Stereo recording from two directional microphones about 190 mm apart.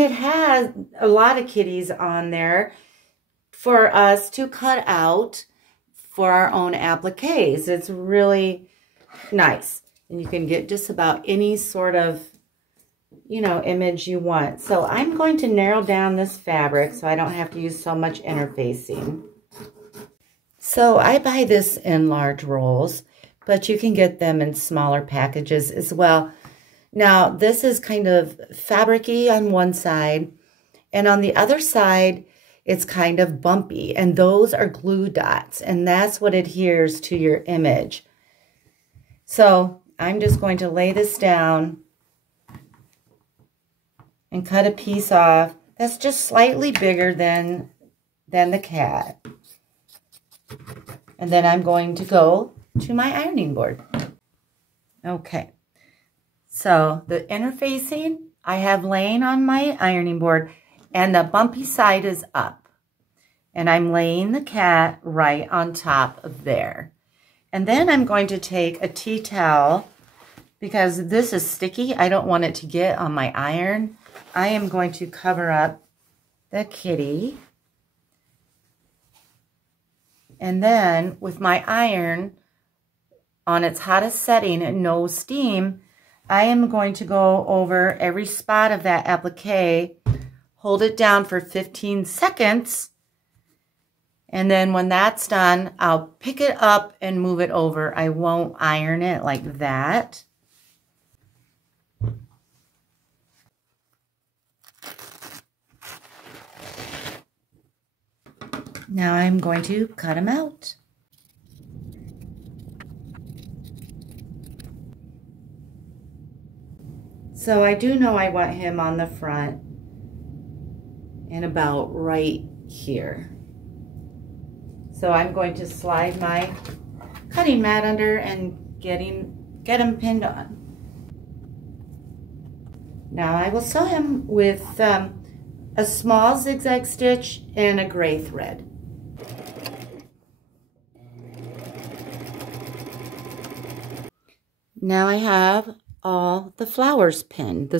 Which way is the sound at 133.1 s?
40° right (ahead or behind).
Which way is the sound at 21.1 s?
40° right (ahead or behind).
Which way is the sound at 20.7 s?
40° right (ahead or behind).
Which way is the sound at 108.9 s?
50° right (ahead or behind).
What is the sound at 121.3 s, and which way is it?
Speech, 40° right (ahead or behind).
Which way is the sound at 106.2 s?
Centre (ahead or behind).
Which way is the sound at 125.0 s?
35° right (ahead or behind).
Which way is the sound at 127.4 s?
45° right (ahead or behind).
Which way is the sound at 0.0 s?
35° right (ahead or behind).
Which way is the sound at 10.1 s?
40° right (ahead or behind).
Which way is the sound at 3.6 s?
35° right (ahead or behind).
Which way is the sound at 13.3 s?
35° right (ahead or behind).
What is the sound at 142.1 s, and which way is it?
Sewing machine, 10° right (ahead or behind).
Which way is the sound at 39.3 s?
40° right (ahead or behind).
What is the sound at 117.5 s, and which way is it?
A woman's voice, 45° right (ahead or behind).